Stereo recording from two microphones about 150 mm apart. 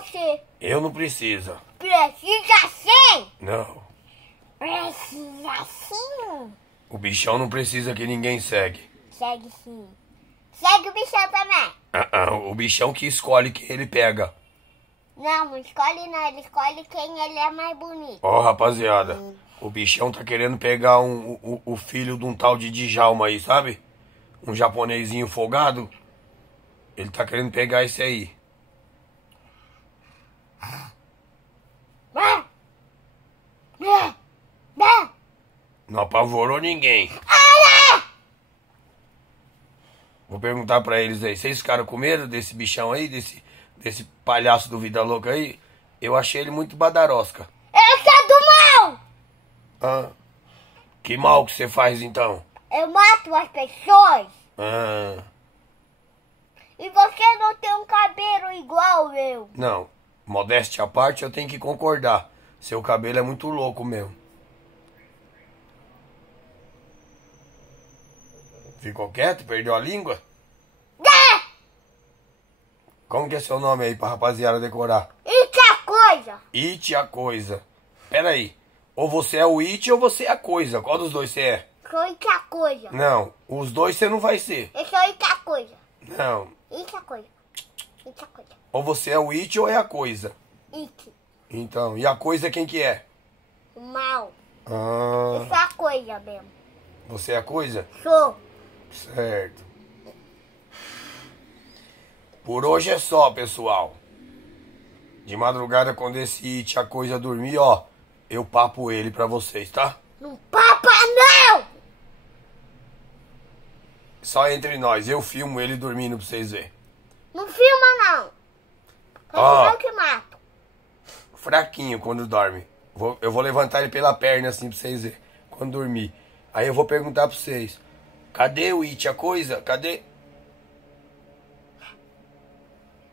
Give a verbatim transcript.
Sim. Eu não preciso. Precisa sim. Não. Precisa sim. O bichão não precisa que ninguém segue. Segue sim. Segue o bichão também. Ah, ah, o bichão que escolhe quem ele pega. Não, não escolhe não. Ele escolhe quem ele é mais bonito. Ó, oh, rapaziada. Hum. O bichão tá querendo pegar um, o, o filho de um tal de Djalma aí, sabe? Um japonesinho folgado. Ele tá querendo pegar esse aí. Não apavorou ninguém. Vou perguntar pra eles aí. Vocês ficaram com medo desse bichão aí? Desse, desse palhaço do Vida Louca aí? Eu achei ele muito badarosca. Eu sou do mal! Ah, que mal que você faz então? Eu mato as pessoas. Ah. E você não tem um cabelo igual eu. Não, modéstia à parte, eu tenho que concordar. Seu cabelo é muito louco mesmo. Ficou quieto? Perdeu a língua? É. Como que é seu nome aí pra rapaziada decorar? It a coisa. It a coisa. Pera aí. Ou você é o It ou você é a coisa. Qual dos dois você é? Sou It a coisa. Não, os dois você não vai ser. Eu sou It a coisa. Não. It a coisa. It a coisa. Ou você é o It ou é a coisa? It. Então, e a coisa quem que é? O mal. Ah. Eu sou a coisa mesmo. Você é a coisa? Sou. Certo. Por hoje é só, pessoal. De madrugada, quando esse It a coisa dormir, ó, eu papo ele pra vocês, tá? Não papa não! Só entre nós, eu filmo ele dormindo pra vocês verem. Não filma não. Ó, eu que mato. Fraquinho quando dorme. Vou, eu vou levantar ele pela perna assim pra vocês verem. Quando dormir. Aí eu vou perguntar pra vocês. Cadê o It a coisa? Cadê?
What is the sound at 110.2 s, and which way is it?
Quack, 20° left (ahead or behind).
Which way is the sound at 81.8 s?
15° left (ahead or behind).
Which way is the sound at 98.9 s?
20° right (ahead or behind).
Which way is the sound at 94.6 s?
20° right (ahead or behind).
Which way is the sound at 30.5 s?
15° left (ahead or behind).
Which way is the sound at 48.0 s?
20° left (ahead or behind).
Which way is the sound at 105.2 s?
15° right (ahead or behind).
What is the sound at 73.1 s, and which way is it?
A man's voice, 20° right (ahead or behind).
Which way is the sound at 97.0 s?
20° right (ahead or behind).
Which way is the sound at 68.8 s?
15° right (ahead or behind).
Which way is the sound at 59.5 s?
15° right (ahead or behind).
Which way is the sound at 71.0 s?
10° left (ahead or behind).